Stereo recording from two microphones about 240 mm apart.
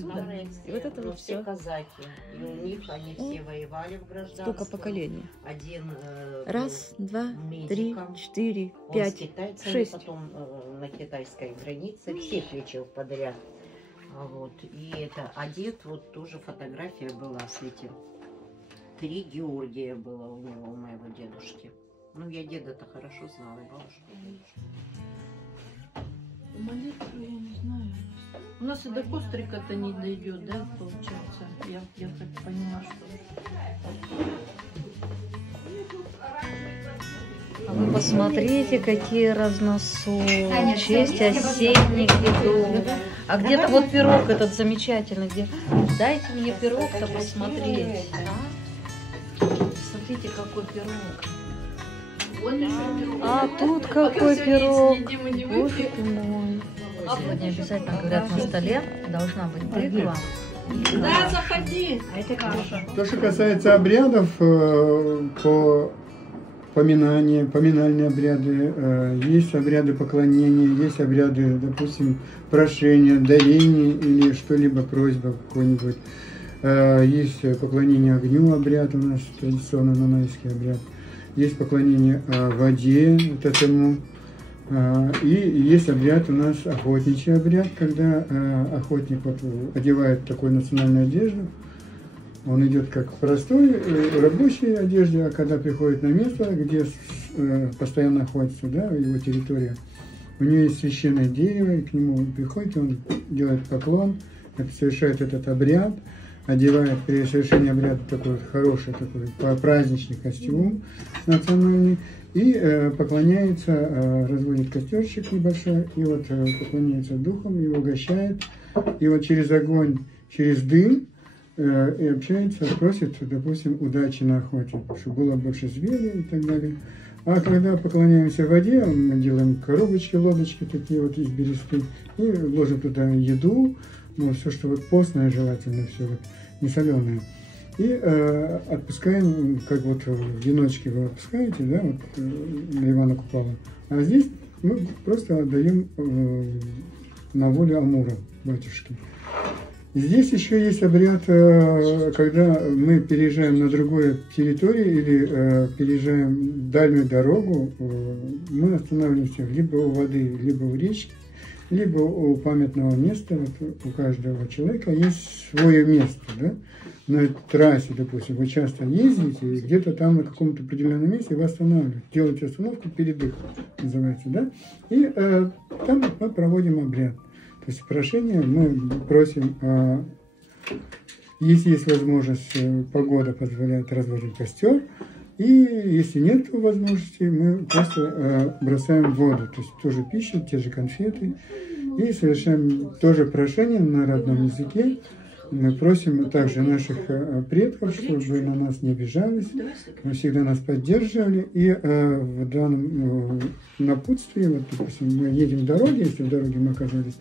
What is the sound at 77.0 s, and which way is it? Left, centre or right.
Speech, centre.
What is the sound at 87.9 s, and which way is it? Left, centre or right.
Speech, left.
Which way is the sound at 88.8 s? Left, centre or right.
Centre.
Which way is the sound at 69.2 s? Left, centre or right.
Centre.